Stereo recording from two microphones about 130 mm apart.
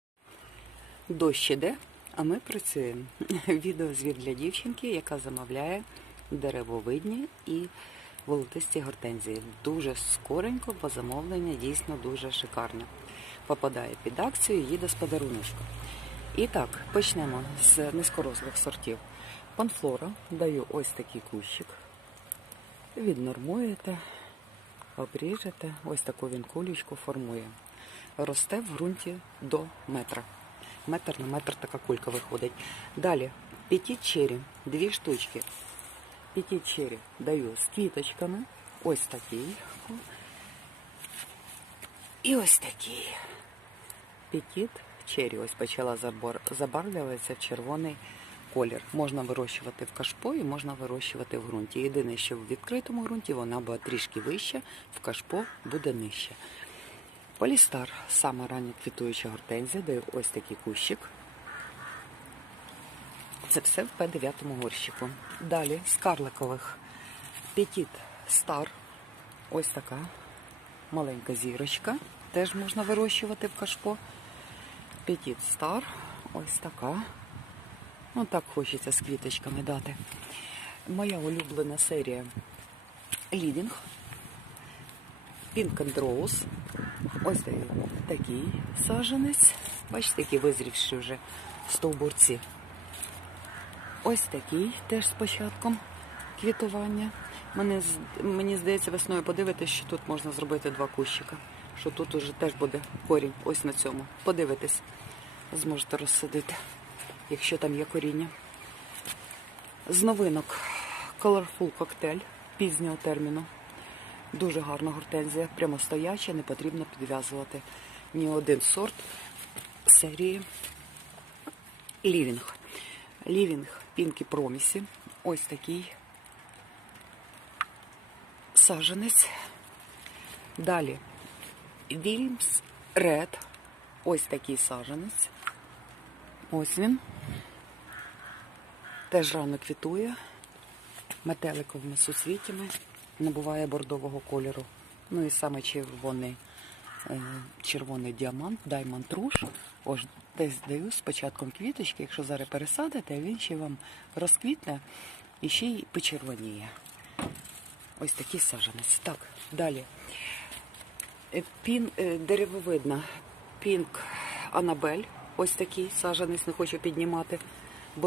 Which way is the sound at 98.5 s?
5° right (ahead or behind).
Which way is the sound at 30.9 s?
Centre (ahead or behind).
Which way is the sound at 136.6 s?
15° right (ahead or behind).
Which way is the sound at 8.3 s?
Centre (ahead or behind).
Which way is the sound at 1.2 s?
Centre (ahead or behind).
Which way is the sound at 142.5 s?
10° left (ahead or behind).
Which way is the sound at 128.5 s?
Centre (ahead or behind).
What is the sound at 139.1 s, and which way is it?
Speech, 10° right (ahead or behind).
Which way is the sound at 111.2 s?
10° right (ahead or behind).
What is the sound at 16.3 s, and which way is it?
Speech, centre (ahead or behind).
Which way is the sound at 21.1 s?
15° right (ahead or behind).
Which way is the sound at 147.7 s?
5° right (ahead or behind).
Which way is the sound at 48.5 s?
Centre (ahead or behind).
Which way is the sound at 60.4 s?
20° right (ahead or behind).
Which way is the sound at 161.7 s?
Centre (ahead or behind).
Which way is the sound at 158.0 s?
Centre (ahead or behind).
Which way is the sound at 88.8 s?
10° right (ahead or behind).